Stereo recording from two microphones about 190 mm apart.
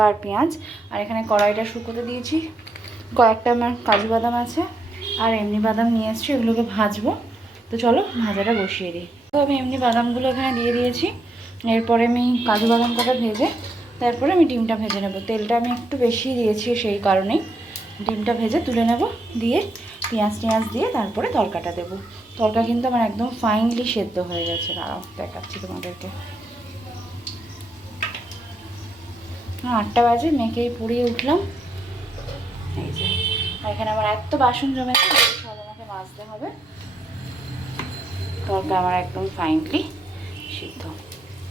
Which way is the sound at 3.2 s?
5° left (ahead or behind).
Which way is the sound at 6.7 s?
Centre (ahead or behind).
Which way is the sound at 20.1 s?
5° left (ahead or behind).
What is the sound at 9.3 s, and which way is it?
Speech, 5° right (ahead or behind).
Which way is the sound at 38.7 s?
5° right (ahead or behind).